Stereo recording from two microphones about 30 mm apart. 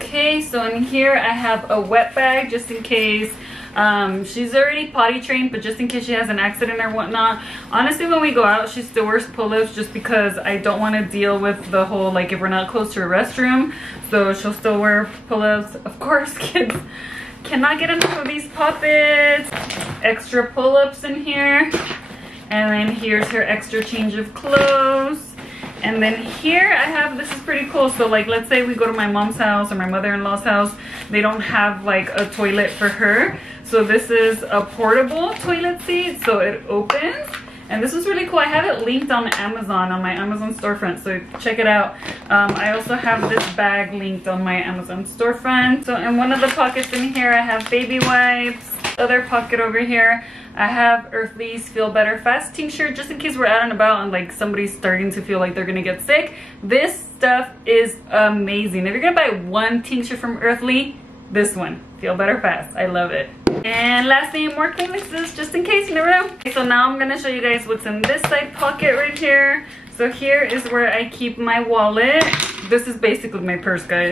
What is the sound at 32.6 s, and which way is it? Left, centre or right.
Speech, right.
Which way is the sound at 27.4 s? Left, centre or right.
Centre.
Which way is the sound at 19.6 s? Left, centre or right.
Right.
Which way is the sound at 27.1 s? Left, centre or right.
Right.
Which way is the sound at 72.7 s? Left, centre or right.
Centre.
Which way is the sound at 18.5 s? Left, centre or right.
Centre.